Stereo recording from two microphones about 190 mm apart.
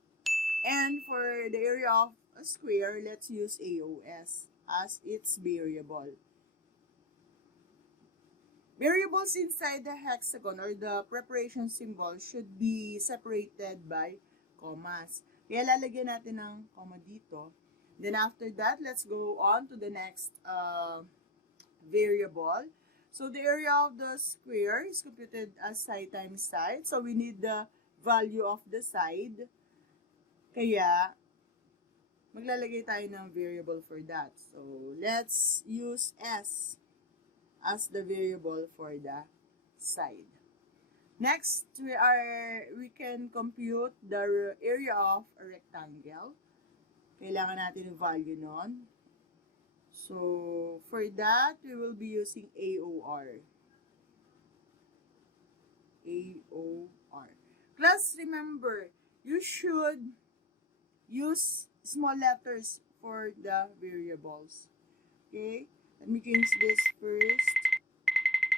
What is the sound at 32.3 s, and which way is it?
Speech, 55° right (ahead or behind).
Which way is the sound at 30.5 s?
50° right (ahead or behind).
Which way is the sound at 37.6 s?
45° right (ahead or behind).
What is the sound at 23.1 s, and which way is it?
Speech, 55° right (ahead or behind).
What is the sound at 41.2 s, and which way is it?
Speech, 55° right (ahead or behind).